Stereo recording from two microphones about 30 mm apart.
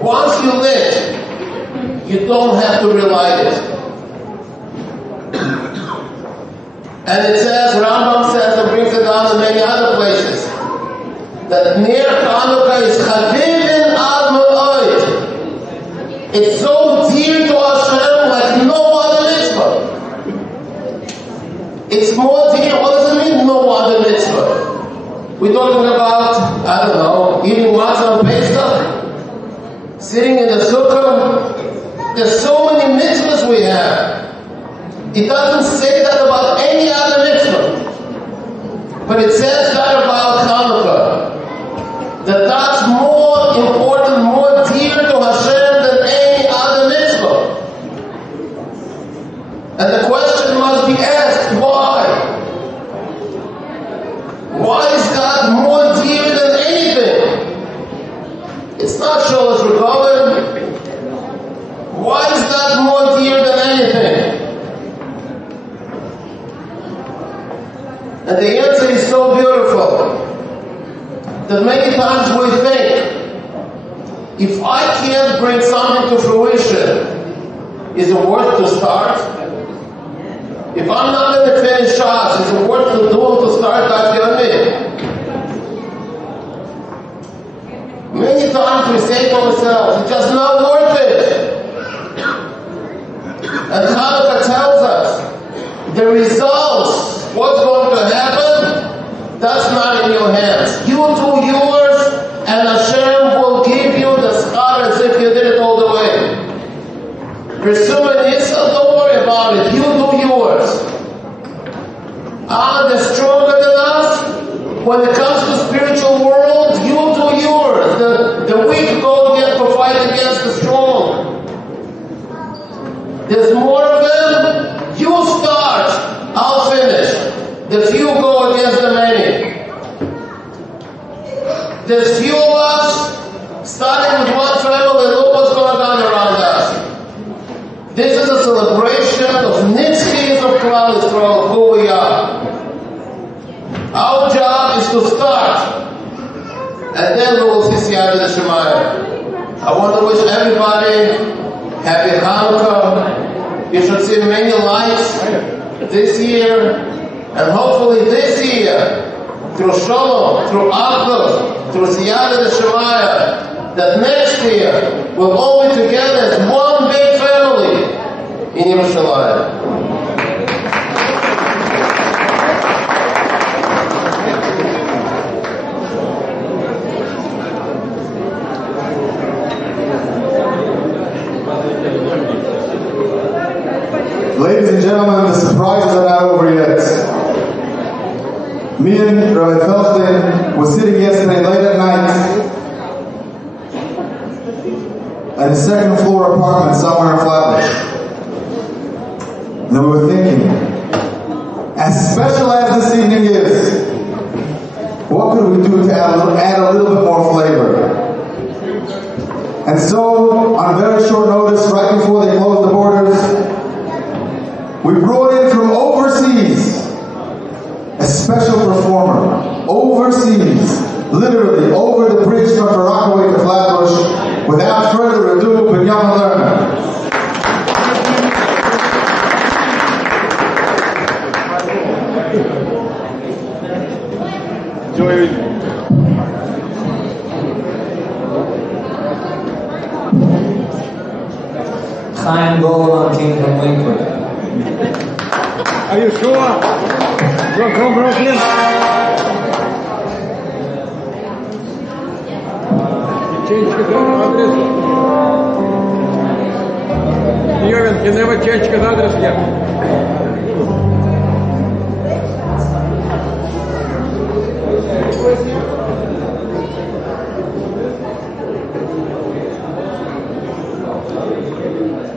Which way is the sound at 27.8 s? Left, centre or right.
Centre.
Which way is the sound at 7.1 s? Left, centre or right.
Centre.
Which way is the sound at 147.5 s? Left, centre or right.
Centre.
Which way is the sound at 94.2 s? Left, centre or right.
Centre.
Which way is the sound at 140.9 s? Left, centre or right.
Centre.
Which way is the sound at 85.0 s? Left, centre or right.
Left.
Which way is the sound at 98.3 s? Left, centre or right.
Centre.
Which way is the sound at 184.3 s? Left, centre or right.
Centre.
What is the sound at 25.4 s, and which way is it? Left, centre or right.
A man's voice, centre.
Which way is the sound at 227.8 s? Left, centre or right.
Centre.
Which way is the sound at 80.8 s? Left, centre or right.
Centre.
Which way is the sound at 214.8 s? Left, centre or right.
Centre.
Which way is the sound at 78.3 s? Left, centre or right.
Centre.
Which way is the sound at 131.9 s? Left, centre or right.
Centre.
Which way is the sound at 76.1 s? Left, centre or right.
Centre.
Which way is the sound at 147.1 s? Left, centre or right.
Centre.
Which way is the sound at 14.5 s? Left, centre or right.
Centre.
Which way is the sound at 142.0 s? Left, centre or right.
Centre.